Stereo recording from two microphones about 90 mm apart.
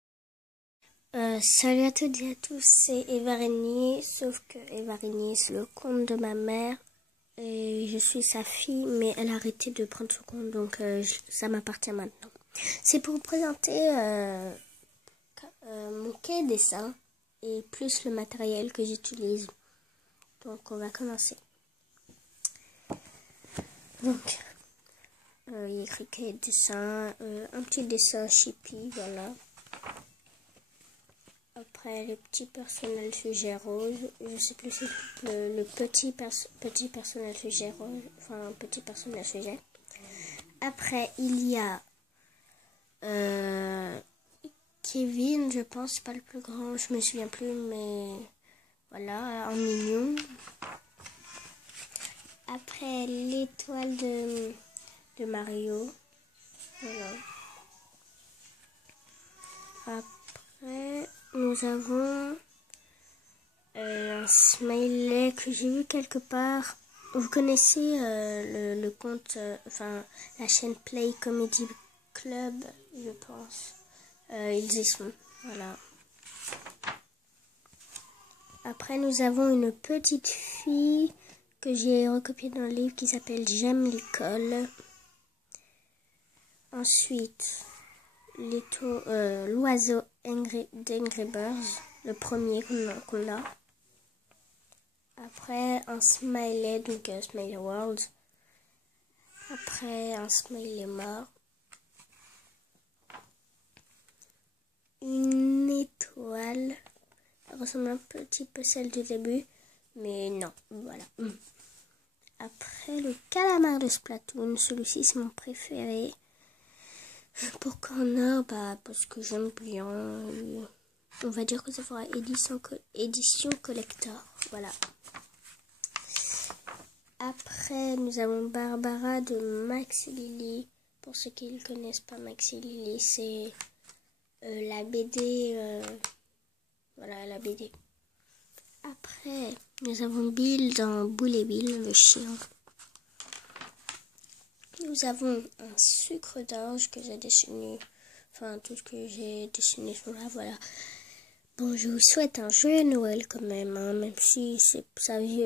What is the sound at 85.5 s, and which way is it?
Clicking, 25° left (ahead or behind).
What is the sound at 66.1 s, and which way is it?
Speech, 40° left (ahead or behind).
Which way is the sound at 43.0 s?
30° left (ahead or behind).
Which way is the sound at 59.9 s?
20° left (ahead or behind).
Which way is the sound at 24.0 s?
20° left (ahead or behind).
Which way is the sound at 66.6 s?
30° left (ahead or behind).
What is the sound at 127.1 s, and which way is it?
A child's voice, 30° left (ahead or behind).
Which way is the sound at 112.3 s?
25° left (ahead or behind).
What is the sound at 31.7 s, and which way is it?
Speech, 35° left (ahead or behind).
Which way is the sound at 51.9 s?
20° left (ahead or behind).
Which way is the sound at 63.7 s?
25° left (ahead or behind).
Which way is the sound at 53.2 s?
30° left (ahead or behind).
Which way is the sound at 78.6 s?
20° left (ahead or behind).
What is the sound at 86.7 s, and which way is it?
Speech, 20° left (ahead or behind).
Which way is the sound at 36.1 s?
30° left (ahead or behind).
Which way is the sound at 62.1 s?
5° left (ahead or behind).